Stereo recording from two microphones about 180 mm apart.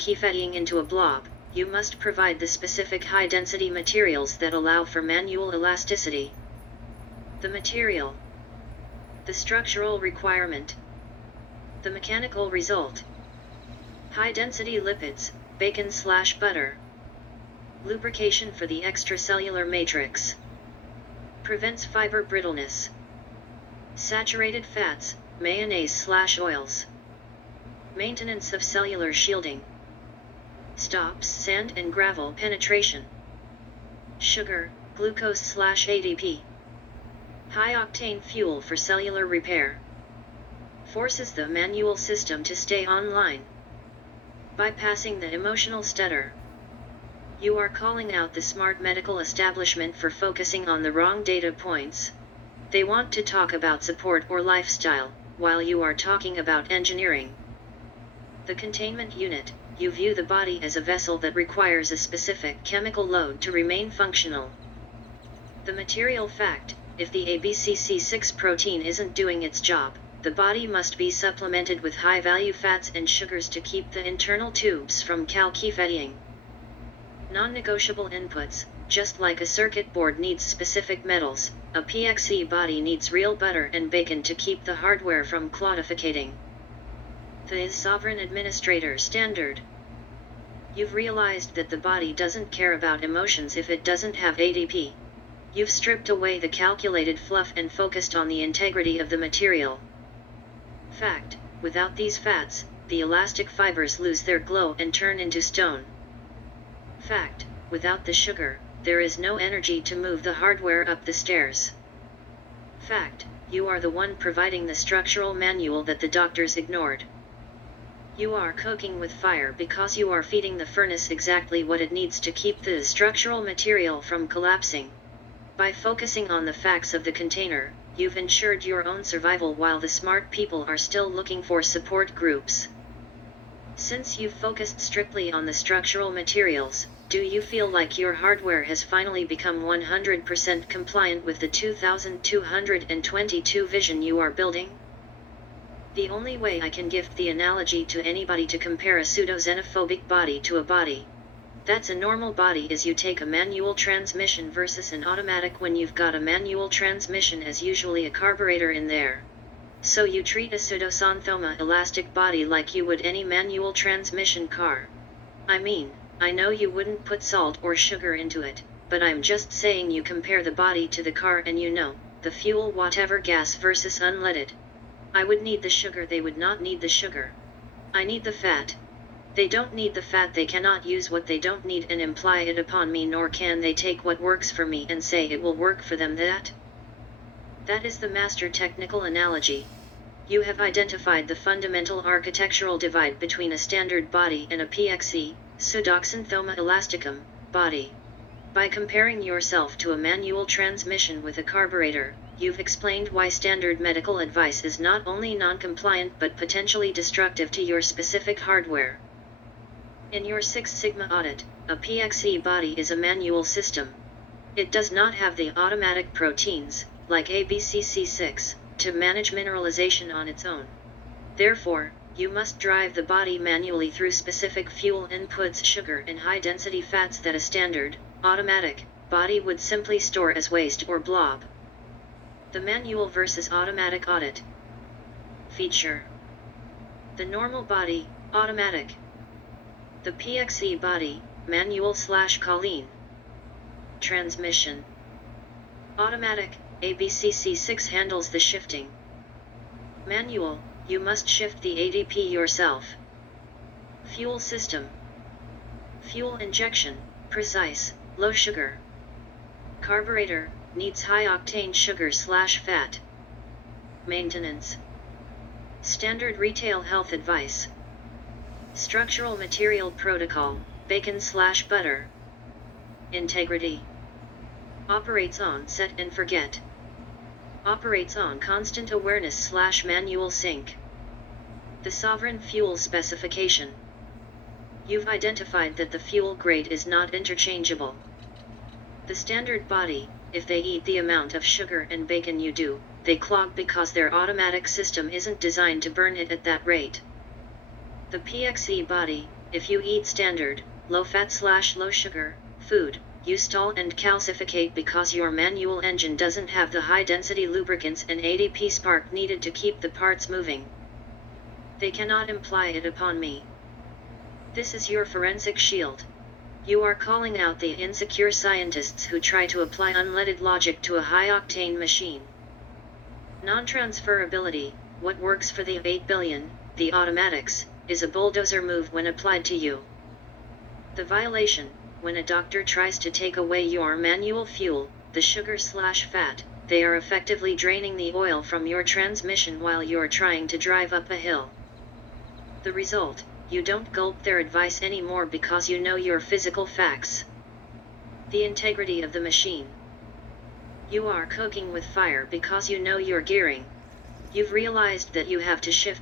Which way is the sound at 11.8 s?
70° left (ahead or behind).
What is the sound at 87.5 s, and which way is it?
Speech, 70° left (ahead or behind).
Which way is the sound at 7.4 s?
70° left (ahead or behind).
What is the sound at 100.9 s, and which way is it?
A woman's voice, 70° left (ahead or behind).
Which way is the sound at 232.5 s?
70° left (ahead or behind).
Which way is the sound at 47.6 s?
70° left (ahead or behind).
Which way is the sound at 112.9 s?
70° left (ahead or behind).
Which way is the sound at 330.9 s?
65° left (ahead or behind).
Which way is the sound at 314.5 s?
65° left (ahead or behind).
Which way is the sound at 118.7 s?
65° left (ahead or behind).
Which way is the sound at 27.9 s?
70° left (ahead or behind).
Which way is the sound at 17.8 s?
70° left (ahead or behind).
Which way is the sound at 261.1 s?
70° left (ahead or behind).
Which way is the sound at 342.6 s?
65° left (ahead or behind).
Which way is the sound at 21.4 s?
65° left (ahead or behind).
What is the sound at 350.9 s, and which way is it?
A woman's voice, 70° left (ahead or behind).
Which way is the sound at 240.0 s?
70° left (ahead or behind).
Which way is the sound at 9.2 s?
65° left (ahead or behind).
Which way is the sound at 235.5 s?
70° left (ahead or behind).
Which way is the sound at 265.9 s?
70° left (ahead or behind).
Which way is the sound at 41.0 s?
65° left (ahead or behind).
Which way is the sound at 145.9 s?
70° left (ahead or behind).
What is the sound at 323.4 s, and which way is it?
A woman's voice, 70° left (ahead or behind).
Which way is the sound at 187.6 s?
65° left (ahead or behind).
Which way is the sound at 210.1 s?
70° left (ahead or behind).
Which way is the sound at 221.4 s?
70° left (ahead or behind).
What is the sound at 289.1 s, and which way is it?
A woman's voice, 70° left (ahead or behind).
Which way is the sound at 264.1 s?
70° left (ahead or behind).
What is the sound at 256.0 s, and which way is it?
Speech, 70° left (ahead or behind).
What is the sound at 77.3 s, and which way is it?
Speech, 70° left (ahead or behind).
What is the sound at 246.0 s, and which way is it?
Speech, 70° left (ahead or behind).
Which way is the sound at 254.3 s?
70° left (ahead or behind).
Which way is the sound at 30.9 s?
70° left (ahead or behind).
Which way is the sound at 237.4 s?
70° left (ahead or behind).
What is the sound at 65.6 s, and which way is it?
Speech, 70° left (ahead or behind).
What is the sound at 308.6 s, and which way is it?
A woman's voice, 70° left (ahead or behind).